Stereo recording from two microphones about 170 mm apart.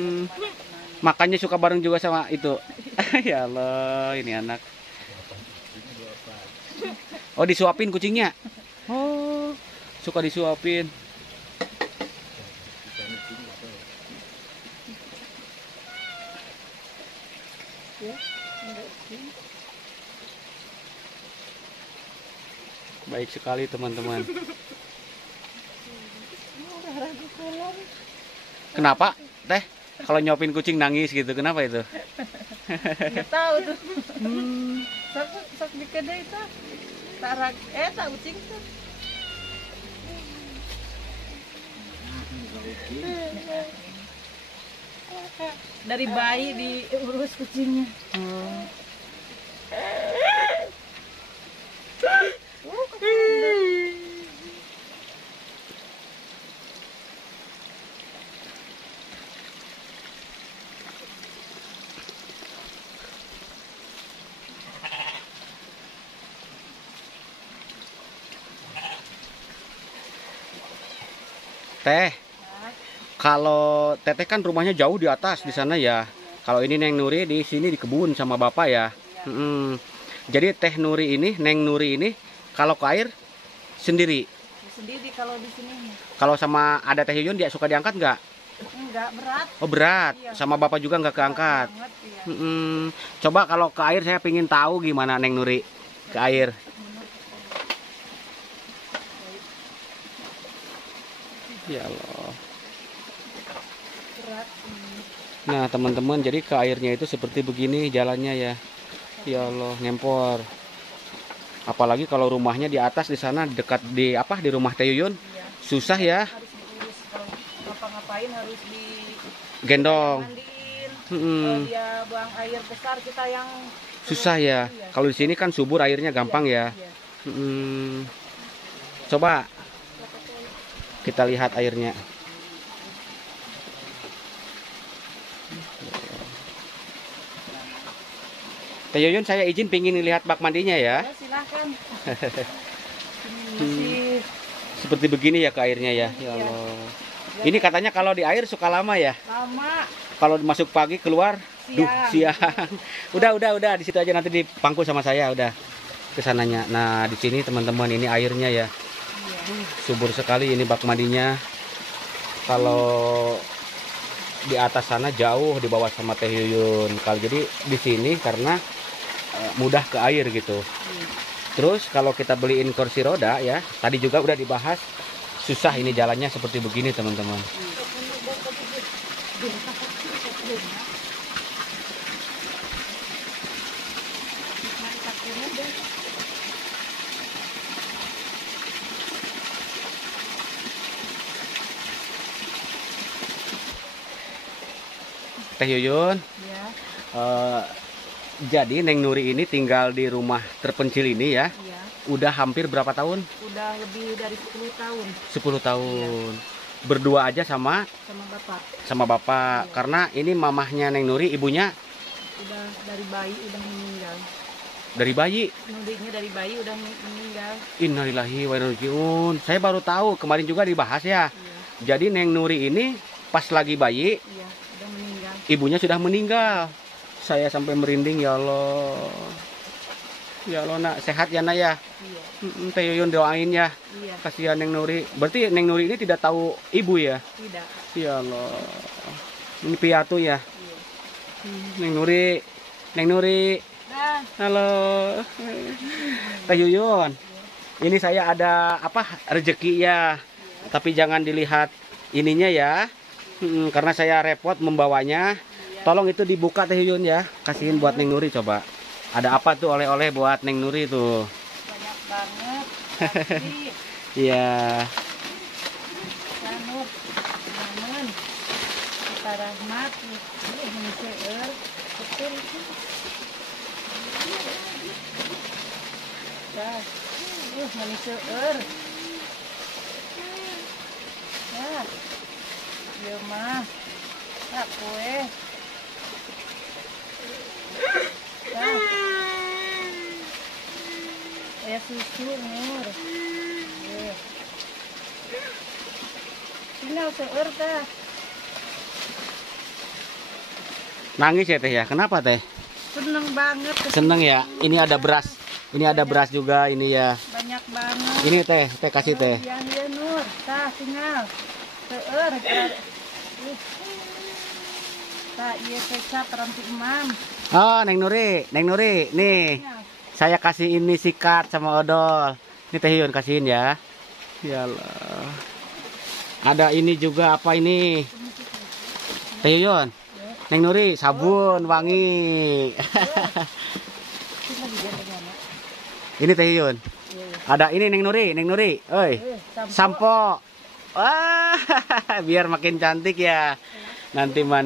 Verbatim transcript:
makannya suka bareng juga sama itu. Ya Allah, ini anak. Oh, disuapin kucingnya. Oh, suka disuapin. Baik sekali teman-teman. Kenapa teh kalau nyopin kucing nangis gitu? Kenapa itu? Nggak tahu tuh. Hmm. Sok sok di kedai itu. Tarak eh tak kucing tuh. Dari bayi diurus kucingnya. Hmm. Teh, kalau Teteh kan rumahnya jauh di atas di sana ya. Kalau ini Neng Nuri di sini di kebun sama bapak ya. Hmm. Jadi Teh Nuri ini, Neng Nuri ini, kalau ke air sendiri. Sendiri kalau di sini. Kalau sama ada Teh Yuyun dia suka diangkat nggak? Enggak, berat. Oh berat. Iya, sama bapak juga nggak keangkat. Banget, iya. Hmm. Coba kalau ke air saya pengen tahu gimana Neng Nuri ke air. Ya Allah. Nah teman-teman, jadi ke airnya itu seperti begini jalannya ya. Ya Allah, ngempor. Apalagi kalau rumahnya di atas di sana dekat di apa di rumah Teh Yuyun, iya. Susah ya. Harus diurus, kalau ngapa-ngapain harus digendong. Hmm. Kalau dia buang air besar kita yang susah ya. Iya. Kalau di sini kan subur airnya gampang iya, ya. Iya. Hmm. Coba kita lihat airnya. Teh Yuyun, saya izin pingin lihat bak mandinya ya. Ya silahkan. hmm. Seperti begini ya ke airnya ya. Ya Allah. Ya. Ini katanya kalau di air suka lama ya. Lama. Kalau masuk pagi keluar, siang. Duh siang. Udah udah udah di situ aja, nanti di pangku sama saya udah kesananya. Nah di sini teman-teman ini airnya ya. Subur sekali ini bak mandinya. Kalau di atas sana jauh di bawah sama Teh Yuyun. Kalau jadi di sini karena uh, mudah ke air gitu. Hmm. Terus kalau kita beliin kursi roda ya, tadi juga udah dibahas susah ini jalannya seperti begini teman-teman. Teh Yuyun, ya. uh, jadi Neng Nuri ini tinggal di rumah terpencil ini ya? Ya. Udah hampir berapa tahun? Udah lebih dari sepuluh tahun. sepuluh tahun. Ya. Berdua aja sama? Sama bapak. Sama bapak. Ya. Karena ini mamahnya Neng Nuri, ibunya? Udah dari bayi udah meninggal. Dari bayi? Nurinya dari bayi udah meninggal. Innalillahi wa inna ilaihi raji'un. Saya baru tahu, kemarin juga dibahas ya. Ya. Jadi Neng Nuri ini pas lagi bayi, ya. Ibunya sudah meninggal. Saya sampai merinding, ya Allah. Ya Allah nak, sehat ya nak ya. Iya. Teh Yuyun doain ya. Iya. Kasihan Neng Nuri. Berarti Neng Nuri ini tidak tahu ibu ya? Tidak. Ya Allah. Ini piatu ya. Iya. Neng Nuri, Neng Nuri. Nah. Halo. Teh Yuyun. Iya. Ini saya ada apa rezeki ya. Iya. Tapi jangan dilihat ininya ya. Hmm, karena saya repot membawanya. Iya. Tolong itu dibuka Teh Yuyun ya. Kasihin buat Neng Nuri coba. Ada apa tuh oleh-oleh buat Neng Nuri tuh? Banyak banget. Iya. Sanur, Namun, Kita Rahmat, ini Seer, betul itu. Dah, uh, ini Seer. Dah. Ya mah, tak kue. Dah. Ayah susu Nur. Ya. Tinggal seur dah. Nangis ya Teh ya? Kenapa Teh? Seneng banget. Seneng ya. Ini ada beras. Ini ada beras juga ini ya. Banyak banget. Ini Teh, Teh kasih Teh. Yang dia Nur. Tah tinggal. Seur. Tak iya kecap ranti imam. Oh, Neng Nuri, Neng Nuri, nih. Saya kasih ini sikat sama odol. Ini Teh Yuyun kasihin ya. Ya Allah. Ada ini juga apa ini? Teh Yuyun. Neng Nuri, sabun wangi. Ini Teh Yuyun. Ada ini Neng Nuri, Neng Nuri. Oi. Sampo. Wah, biar makin cantik ya. Nanti mana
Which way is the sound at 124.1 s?
5° left (ahead or behind).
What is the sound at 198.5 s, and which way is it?
Speech, 15° left (ahead or behind).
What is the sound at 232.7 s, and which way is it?
Speech, 5° left (ahead or behind).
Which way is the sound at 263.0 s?
Centre (ahead or behind).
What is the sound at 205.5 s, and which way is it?
Speech, 10° left (ahead or behind).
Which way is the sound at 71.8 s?
Centre (ahead or behind).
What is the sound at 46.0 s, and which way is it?
Speech, 10° right (ahead or behind).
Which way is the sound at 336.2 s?
20° right (ahead or behind).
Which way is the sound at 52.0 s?
5° left (ahead or behind).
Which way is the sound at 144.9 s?
5° left (ahead or behind).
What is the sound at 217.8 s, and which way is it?
A man's voice, 10° left (ahead or behind).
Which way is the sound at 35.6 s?
5° right (ahead or behind).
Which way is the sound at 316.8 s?
25° right (ahead or behind).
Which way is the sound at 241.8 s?
10° left (ahead or behind).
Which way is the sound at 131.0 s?
Centre (ahead or behind).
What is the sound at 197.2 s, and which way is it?
Speech, 15° left (ahead or behind).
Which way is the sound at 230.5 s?
5° left (ahead or behind).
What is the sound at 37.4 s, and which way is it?
Speech, 10° right (ahead or behind).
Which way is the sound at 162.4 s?
5° left (ahead or behind).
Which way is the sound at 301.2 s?
Centre (ahead or behind).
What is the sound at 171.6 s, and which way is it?
Speech, 10° left (ahead or behind).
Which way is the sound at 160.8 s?
10° left (ahead or behind).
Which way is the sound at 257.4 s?
15° right (ahead or behind).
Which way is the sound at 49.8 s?
10° left (ahead or behind).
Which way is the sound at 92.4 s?
5° left (ahead or behind).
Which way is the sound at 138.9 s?
Centre (ahead or behind).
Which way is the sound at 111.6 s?
Centre (ahead or behind).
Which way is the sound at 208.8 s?
5° left (ahead or behind).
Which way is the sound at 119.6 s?
5° left (ahead or behind).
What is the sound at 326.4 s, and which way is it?
Speech, 40° right (ahead or behind).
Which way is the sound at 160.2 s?
5° left (ahead or behind).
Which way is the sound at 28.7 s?
Centre (ahead or behind).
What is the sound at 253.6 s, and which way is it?
Speech, 5° right (ahead or behind).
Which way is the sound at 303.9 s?
35° right (ahead or behind).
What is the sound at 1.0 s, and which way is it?
Speech, 5° left (ahead or behind).